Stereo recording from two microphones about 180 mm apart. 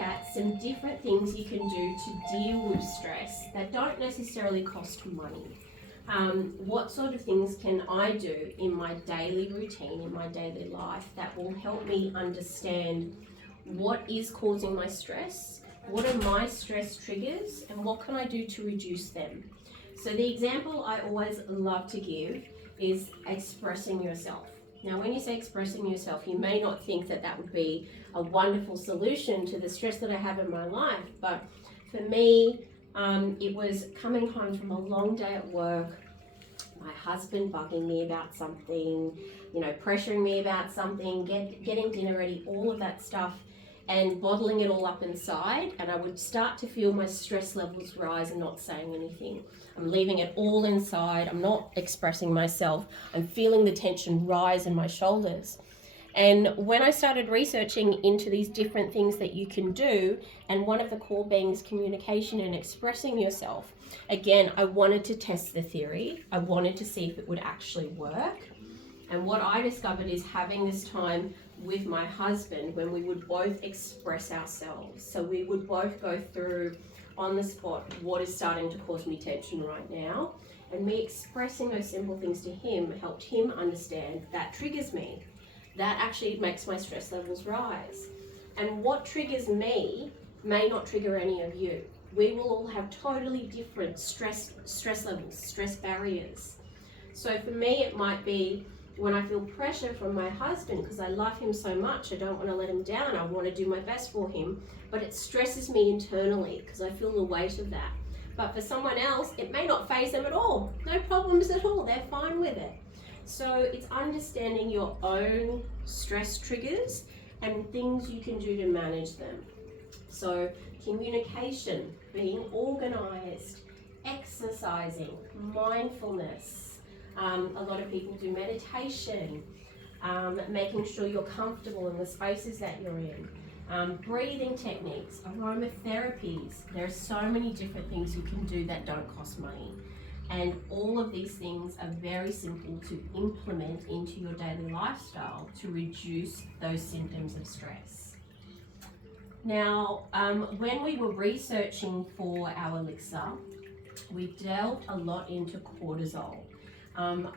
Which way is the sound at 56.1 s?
45° right (ahead or behind).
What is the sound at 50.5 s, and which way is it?
Speech, 30° right (ahead or behind).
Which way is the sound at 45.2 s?
25° right (ahead or behind).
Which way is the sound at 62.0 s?
30° right (ahead or behind).